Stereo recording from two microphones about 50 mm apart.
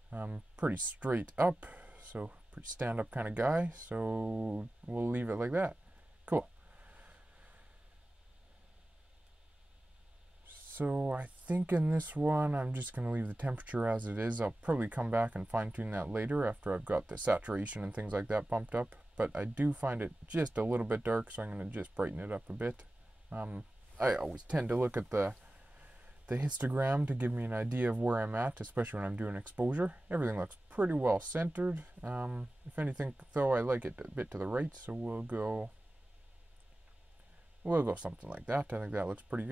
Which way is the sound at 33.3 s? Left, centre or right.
Right.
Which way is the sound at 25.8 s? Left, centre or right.
Right.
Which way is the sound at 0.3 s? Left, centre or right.
Right.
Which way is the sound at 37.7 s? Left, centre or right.
Right.